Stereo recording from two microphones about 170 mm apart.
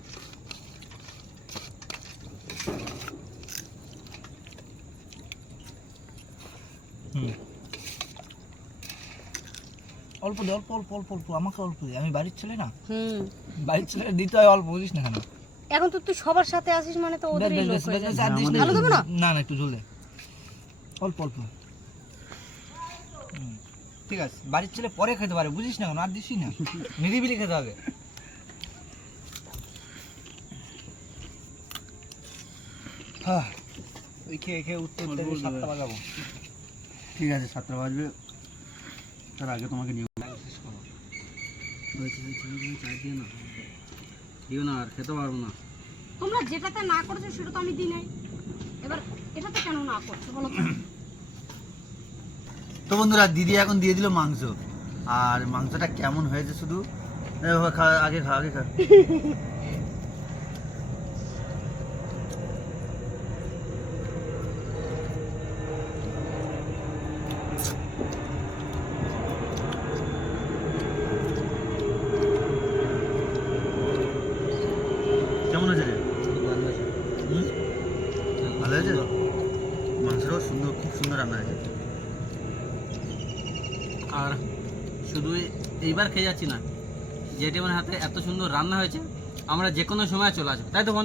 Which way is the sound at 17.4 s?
35° left (ahead or behind).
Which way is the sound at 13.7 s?
45° left (ahead or behind).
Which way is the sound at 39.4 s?
15° left (ahead or behind).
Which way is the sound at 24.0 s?
25° left (ahead or behind).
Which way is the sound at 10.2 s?
40° left (ahead or behind).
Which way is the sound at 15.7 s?
20° right (ahead or behind).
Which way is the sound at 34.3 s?
20° left (ahead or behind).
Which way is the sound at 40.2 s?
Centre (ahead or behind).